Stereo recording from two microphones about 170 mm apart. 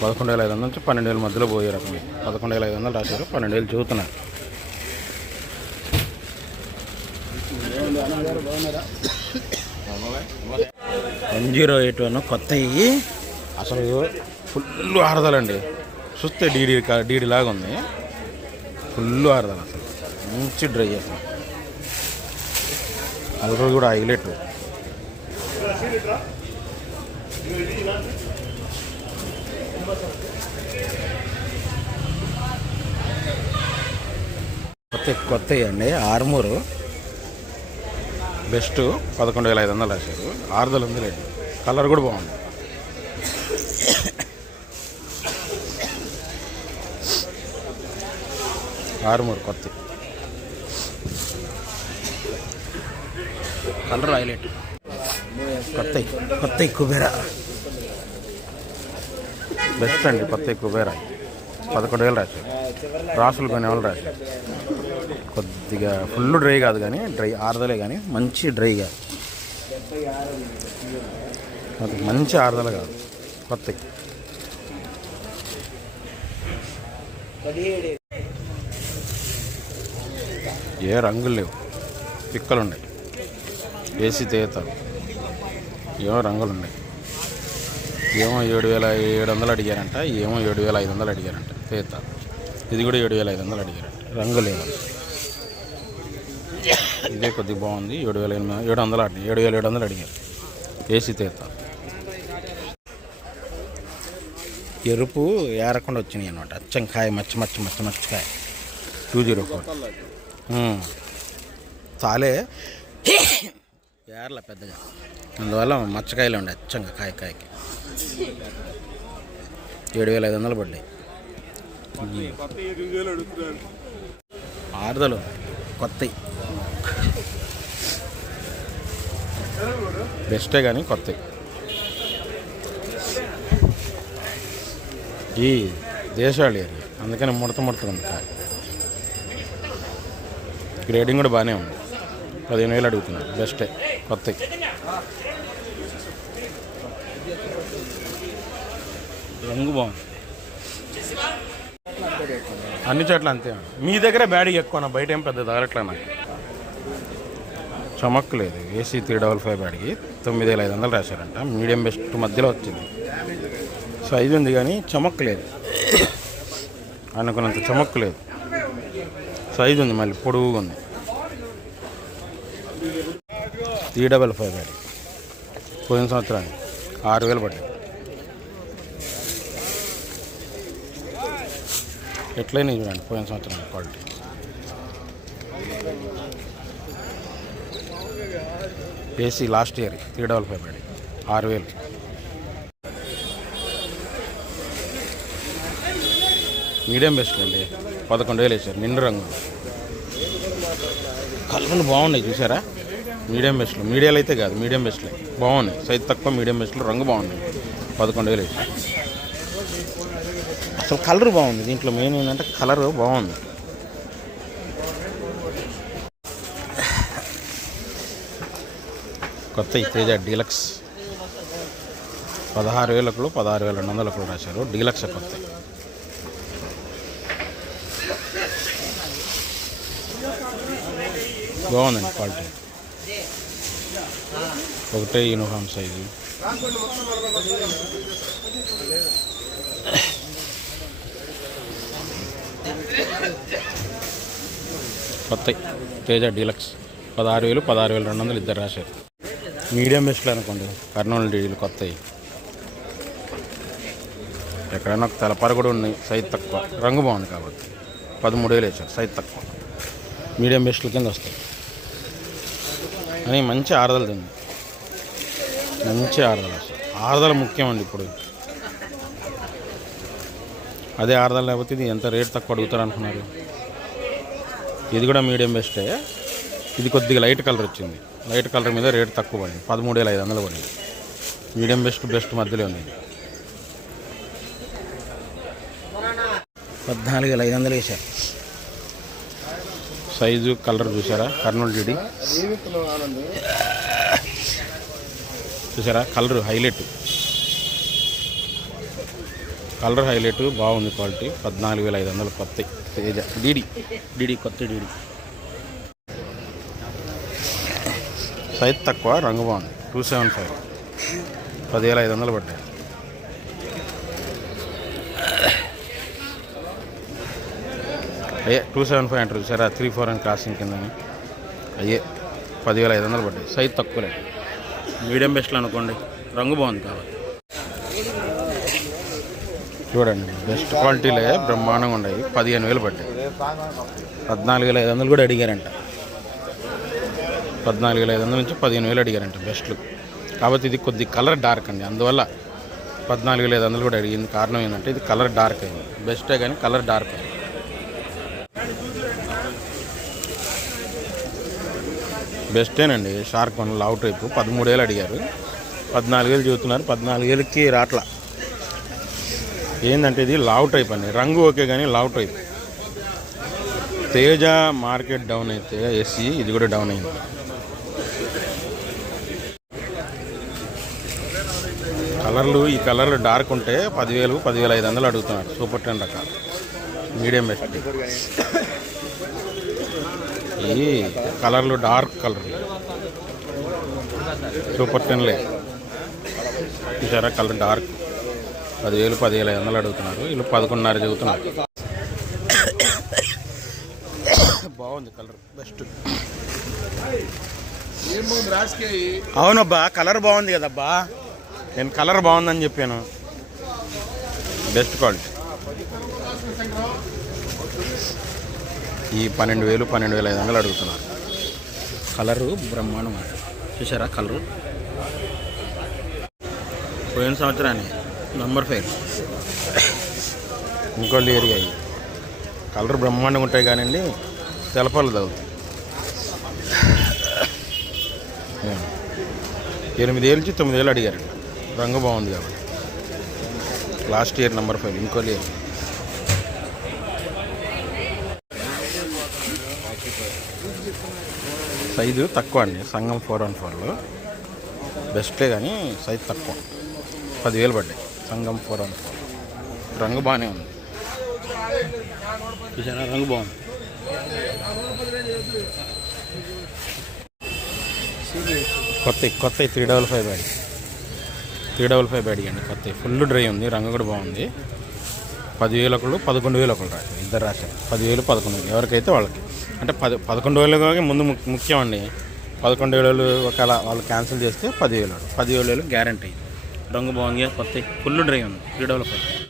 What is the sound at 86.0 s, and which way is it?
Speech, centre (ahead or behind).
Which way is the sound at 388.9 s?
Centre (ahead or behind).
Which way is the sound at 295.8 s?
5° right (ahead or behind).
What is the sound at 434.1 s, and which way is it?
Speech, 5° left (ahead or behind).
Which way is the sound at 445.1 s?
Centre (ahead or behind).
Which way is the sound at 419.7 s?
15° left (ahead or behind).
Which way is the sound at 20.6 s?
10° left (ahead or behind).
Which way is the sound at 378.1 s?
20° left (ahead or behind).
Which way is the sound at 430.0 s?
5° left (ahead or behind).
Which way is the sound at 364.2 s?
5° left (ahead or behind).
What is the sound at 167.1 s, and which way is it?
Speech, 10° left (ahead or behind).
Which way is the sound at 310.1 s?
30° right (ahead or behind).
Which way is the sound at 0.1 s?
5° right (ahead or behind).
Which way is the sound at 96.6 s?
35° left (ahead or behind).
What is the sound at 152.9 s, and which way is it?
A man's voice, 15° right (ahead or behind).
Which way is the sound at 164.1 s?
5° left (ahead or behind).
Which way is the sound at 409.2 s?
5° left (ahead or behind).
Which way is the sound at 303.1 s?
15° left (ahead or behind).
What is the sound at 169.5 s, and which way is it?
Speech, 5° left (ahead or behind).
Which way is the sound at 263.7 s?
Centre (ahead or behind).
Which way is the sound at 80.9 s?
5° left (ahead or behind).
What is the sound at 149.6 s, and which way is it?
Speech, centre (ahead or behind).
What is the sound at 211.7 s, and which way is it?
Speech, 25° left (ahead or behind).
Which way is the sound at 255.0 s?
Centre (ahead or behind).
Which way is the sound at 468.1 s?
25° left (ahead or behind).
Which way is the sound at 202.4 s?
10° left (ahead or behind).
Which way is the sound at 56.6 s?
15° left (ahead or behind).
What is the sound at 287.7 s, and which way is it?
Speech, 25° left (ahead or behind).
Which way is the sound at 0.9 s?
5° left (ahead or behind).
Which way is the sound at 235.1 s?
Centre (ahead or behind).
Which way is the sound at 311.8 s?
5° left (ahead or behind).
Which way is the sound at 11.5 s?
10° left (ahead or behind).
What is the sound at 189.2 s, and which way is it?
Speech, centre (ahead or behind).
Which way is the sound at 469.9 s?
Centre (ahead or behind).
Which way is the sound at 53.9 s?
5° left (ahead or behind).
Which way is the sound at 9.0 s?
30° right (ahead or behind).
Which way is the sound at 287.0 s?
10° left (ahead or behind).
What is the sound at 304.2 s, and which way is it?
Speech, 5° left (ahead or behind).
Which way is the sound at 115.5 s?
Centre (ahead or behind).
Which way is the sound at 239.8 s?
30° left (ahead or behind).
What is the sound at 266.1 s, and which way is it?
A man's voice, 5° left (ahead or behind).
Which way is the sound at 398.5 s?
25° right (ahead or behind).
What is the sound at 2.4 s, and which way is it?
A man's voice, 5° right (ahead or behind).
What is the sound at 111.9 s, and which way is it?
Speech, 5° right (ahead or behind).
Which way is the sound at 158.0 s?
5° left (ahead or behind).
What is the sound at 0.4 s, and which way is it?
A man's voice, 15° right (ahead or behind).